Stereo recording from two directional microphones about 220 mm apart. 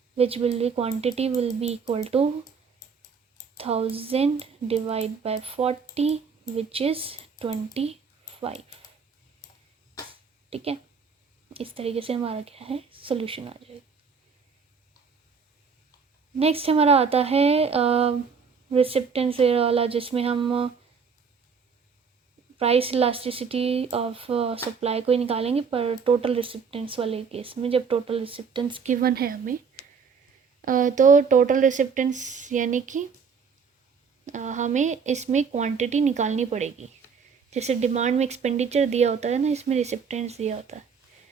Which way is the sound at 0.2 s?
25° right (ahead or behind).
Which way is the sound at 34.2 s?
35° right (ahead or behind).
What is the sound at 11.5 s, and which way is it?
Speech, 25° right (ahead or behind).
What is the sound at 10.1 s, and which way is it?
Throat clearing, 25° right (ahead or behind).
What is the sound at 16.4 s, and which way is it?
Speech, 25° right (ahead or behind).